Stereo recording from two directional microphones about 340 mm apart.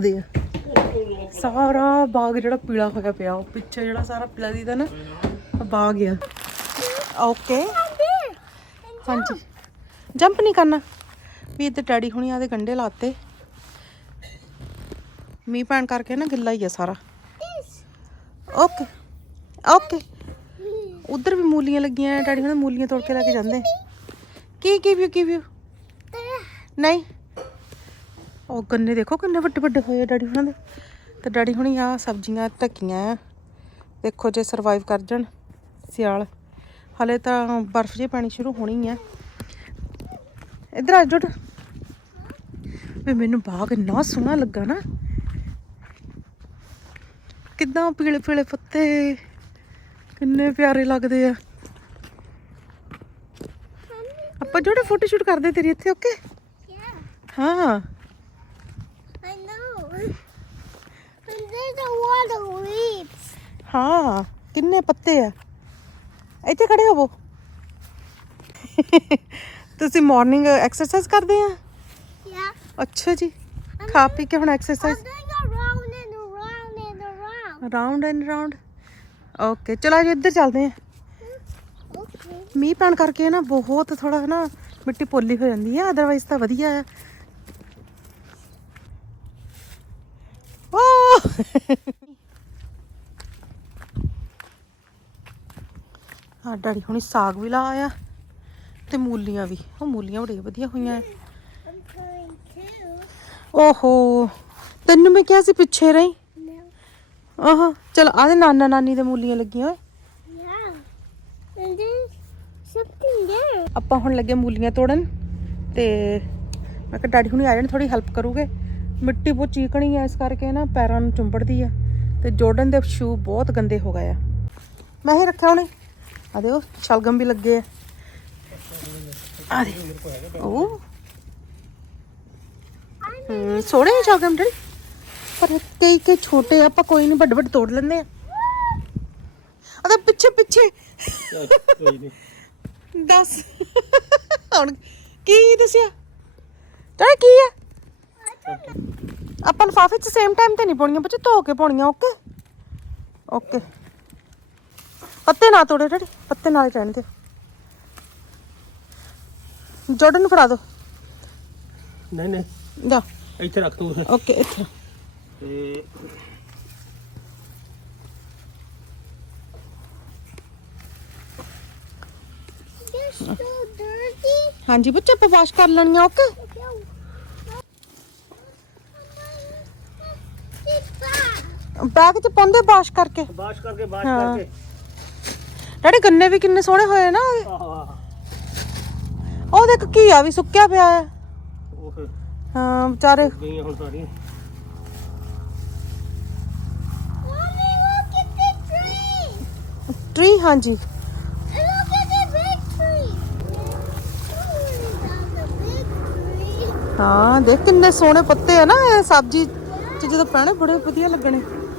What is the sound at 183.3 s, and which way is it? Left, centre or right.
Speech, centre.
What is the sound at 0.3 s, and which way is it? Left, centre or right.
Bouncing, left.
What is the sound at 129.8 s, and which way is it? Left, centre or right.
Speech, right.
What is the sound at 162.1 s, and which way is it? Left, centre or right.
Speech, centre.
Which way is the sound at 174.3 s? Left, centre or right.
Centre.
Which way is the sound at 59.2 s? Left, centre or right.
Right.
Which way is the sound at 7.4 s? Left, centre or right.
Centre.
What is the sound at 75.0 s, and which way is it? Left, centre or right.
Cat, centre.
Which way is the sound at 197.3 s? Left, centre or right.
Left.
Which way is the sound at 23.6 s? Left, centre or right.
Right.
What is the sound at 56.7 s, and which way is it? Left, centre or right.
Clip-clop, right.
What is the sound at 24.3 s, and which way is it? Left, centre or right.
Speech, centre.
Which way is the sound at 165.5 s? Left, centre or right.
Centre.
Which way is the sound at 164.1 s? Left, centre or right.
Centre.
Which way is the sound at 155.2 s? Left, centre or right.
Centre.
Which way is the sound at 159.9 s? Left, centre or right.
Centre.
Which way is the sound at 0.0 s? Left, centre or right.
Centre.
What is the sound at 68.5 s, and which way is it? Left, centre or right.
Speech, centre.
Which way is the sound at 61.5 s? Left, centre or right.
Centre.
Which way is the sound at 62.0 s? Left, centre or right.
Centre.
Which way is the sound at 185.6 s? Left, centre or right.
Centre.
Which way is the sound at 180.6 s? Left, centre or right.
Left.